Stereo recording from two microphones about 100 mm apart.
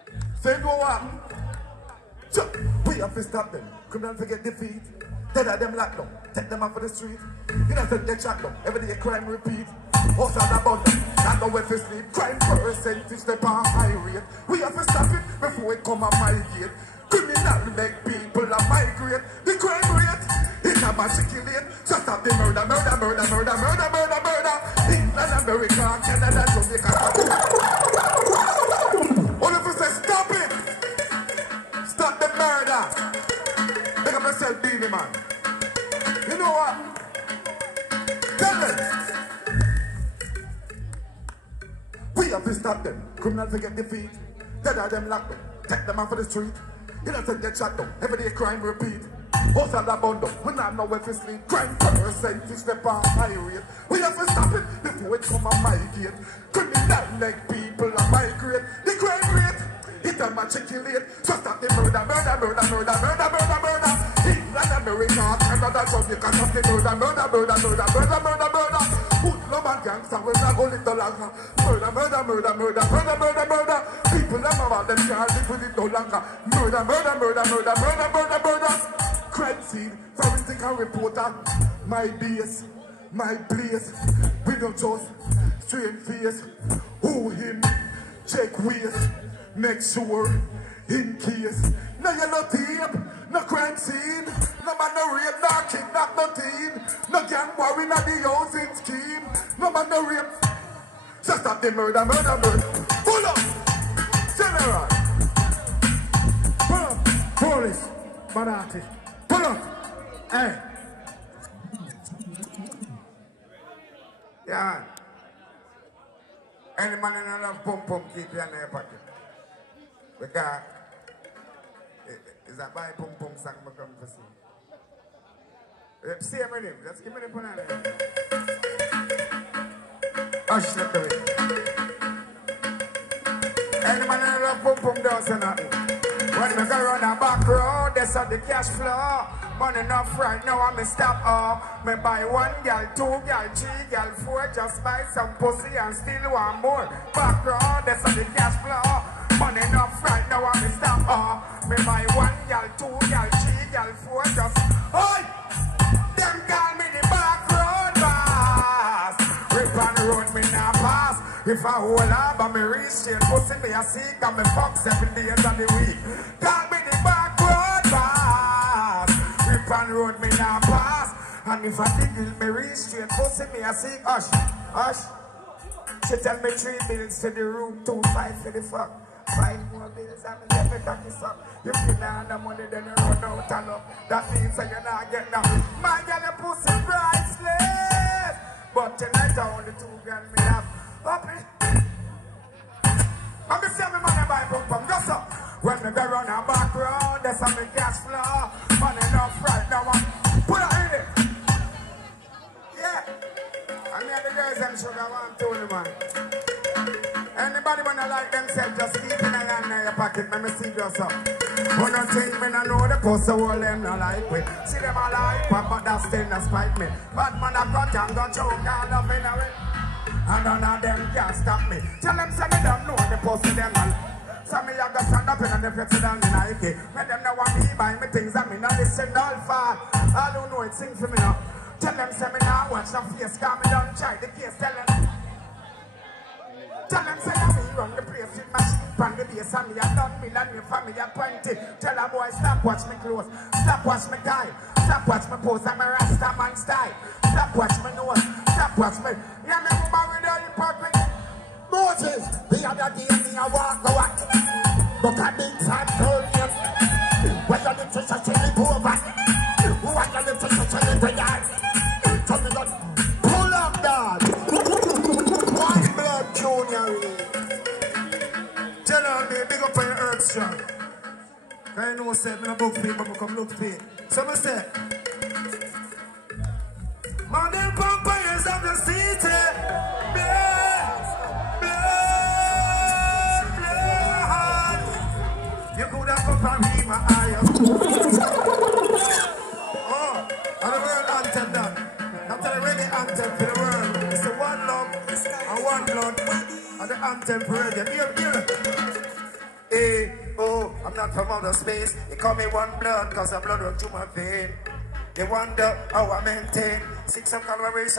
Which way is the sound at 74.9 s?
25° left (ahead or behind).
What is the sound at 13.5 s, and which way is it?
Music, 35° left (ahead or behind).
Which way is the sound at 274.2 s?
30° left (ahead or behind).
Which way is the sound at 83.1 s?
25° left (ahead or behind).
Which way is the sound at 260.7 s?
25° left (ahead or behind).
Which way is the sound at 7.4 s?
30° left (ahead or behind).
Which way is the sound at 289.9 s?
30° left (ahead or behind).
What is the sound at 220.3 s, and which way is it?
Music, 50° left (ahead or behind).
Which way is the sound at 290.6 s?
40° left (ahead or behind).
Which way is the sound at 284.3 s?
30° left (ahead or behind).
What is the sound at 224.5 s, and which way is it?
Music, 20° left (ahead or behind).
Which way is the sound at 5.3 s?
30° left (ahead or behind).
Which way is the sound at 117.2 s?
55° left (ahead or behind).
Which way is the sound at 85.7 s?
50° left (ahead or behind).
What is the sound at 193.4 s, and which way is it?
Music, 25° left (ahead or behind).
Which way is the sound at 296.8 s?
30° left (ahead or behind).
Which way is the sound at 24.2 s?
35° left (ahead or behind).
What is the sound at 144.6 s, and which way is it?
Music, 35° left (ahead or behind).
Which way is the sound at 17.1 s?
30° left (ahead or behind).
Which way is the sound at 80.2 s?
25° left (ahead or behind).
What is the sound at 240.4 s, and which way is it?
Music, 25° left (ahead or behind).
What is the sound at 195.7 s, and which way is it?
Music, 25° left (ahead or behind).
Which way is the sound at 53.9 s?
30° left (ahead or behind).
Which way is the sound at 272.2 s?
30° left (ahead or behind).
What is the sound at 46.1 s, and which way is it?
Speech, 30° left (ahead or behind).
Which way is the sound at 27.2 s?
30° left (ahead or behind).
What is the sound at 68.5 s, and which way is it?
Music, 50° left (ahead or behind).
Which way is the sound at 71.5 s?
30° left (ahead or behind).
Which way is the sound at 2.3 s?
35° left (ahead or behind).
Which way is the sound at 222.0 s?
25° left (ahead or behind).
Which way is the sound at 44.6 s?
30° left (ahead or behind).